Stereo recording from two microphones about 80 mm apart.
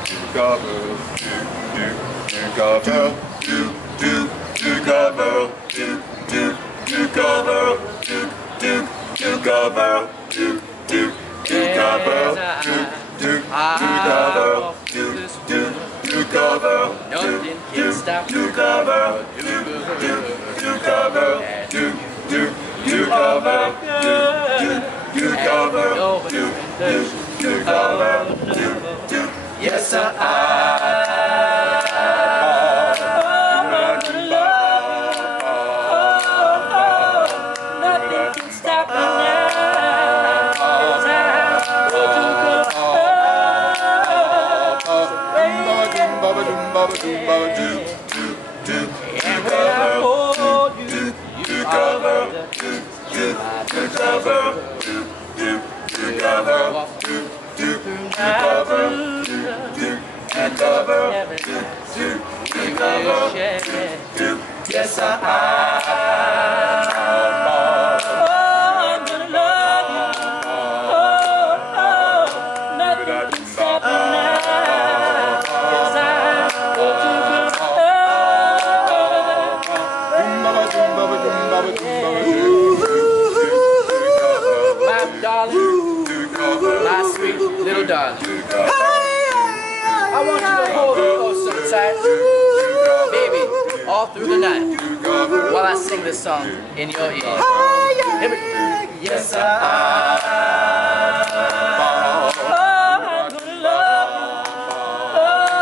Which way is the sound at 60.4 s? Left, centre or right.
Right.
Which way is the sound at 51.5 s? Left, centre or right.
Centre.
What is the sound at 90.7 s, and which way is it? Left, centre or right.
Music, centre.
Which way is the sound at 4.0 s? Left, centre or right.
Centre.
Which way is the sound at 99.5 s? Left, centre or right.
Centre.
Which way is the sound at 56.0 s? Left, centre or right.
Centre.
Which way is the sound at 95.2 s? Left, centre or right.
Centre.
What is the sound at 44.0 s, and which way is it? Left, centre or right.
Music, centre.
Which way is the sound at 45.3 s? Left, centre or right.
Centre.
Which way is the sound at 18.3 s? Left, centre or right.
Right.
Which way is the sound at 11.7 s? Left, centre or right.
Centre.